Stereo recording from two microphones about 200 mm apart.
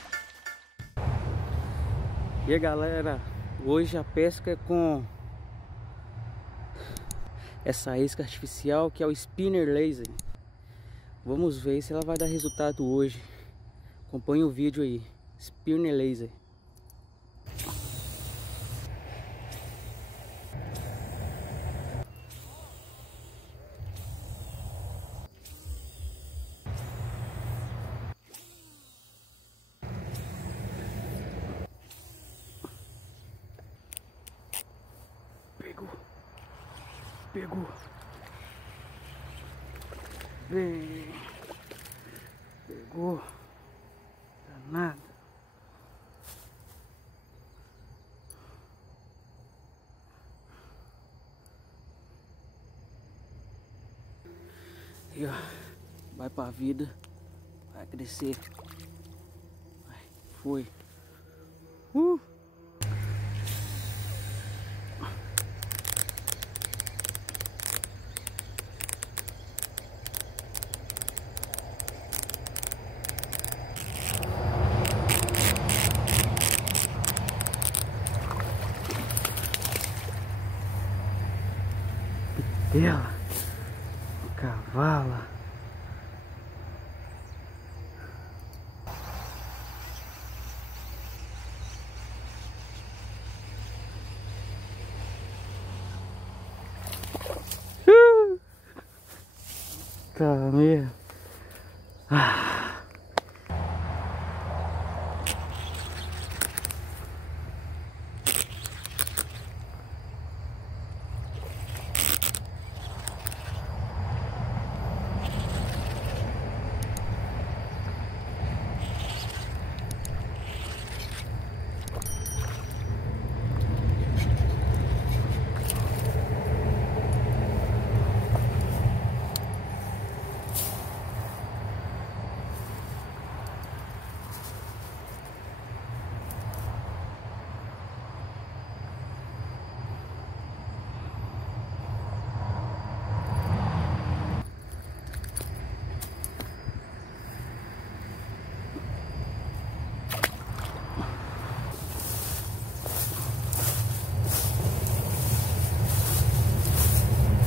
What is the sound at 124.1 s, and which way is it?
Vehicle, 60° left (ahead or behind).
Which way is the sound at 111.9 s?
35° right (ahead or behind).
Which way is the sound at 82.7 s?
10° left (ahead or behind).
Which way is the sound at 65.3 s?
15° right (ahead or behind).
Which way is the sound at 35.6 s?
5° left (ahead or behind).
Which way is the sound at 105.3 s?
40° right (ahead or behind).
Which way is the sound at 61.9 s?
Centre (ahead or behind).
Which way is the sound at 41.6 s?
Centre (ahead or behind).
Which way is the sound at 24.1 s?
15° right (ahead or behind).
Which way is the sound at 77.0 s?
15° right (ahead or behind).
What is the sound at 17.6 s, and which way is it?
Vehicle, 20° right (ahead or behind).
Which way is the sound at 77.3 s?
20° left (ahead or behind).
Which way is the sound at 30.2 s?
50° right (ahead or behind).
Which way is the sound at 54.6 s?
Centre (ahead or behind).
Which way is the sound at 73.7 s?
40° right (ahead or behind).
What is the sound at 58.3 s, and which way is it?
Speech, 10° right (ahead or behind).